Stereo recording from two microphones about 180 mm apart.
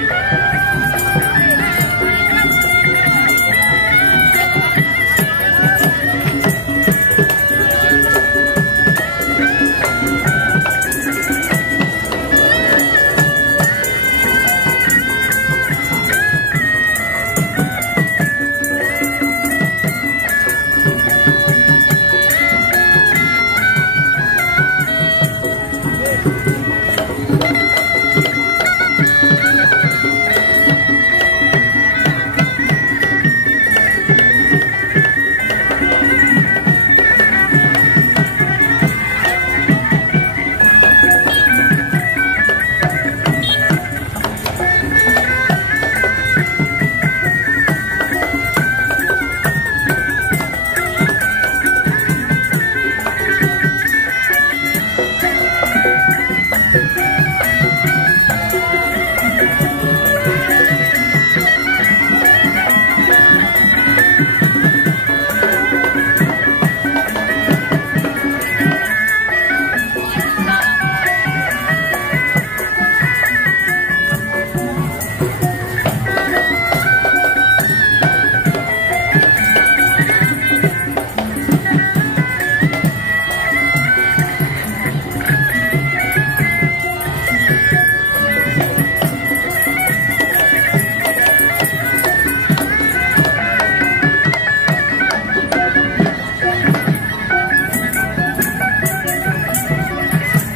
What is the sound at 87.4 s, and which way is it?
Music, 45° left (ahead or behind).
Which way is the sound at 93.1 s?
20° left (ahead or behind).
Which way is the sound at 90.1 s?
40° left (ahead or behind).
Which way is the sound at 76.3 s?
20° left (ahead or behind).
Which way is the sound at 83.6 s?
50° left (ahead or behind).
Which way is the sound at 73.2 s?
10° left (ahead or behind).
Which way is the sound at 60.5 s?
25° left (ahead or behind).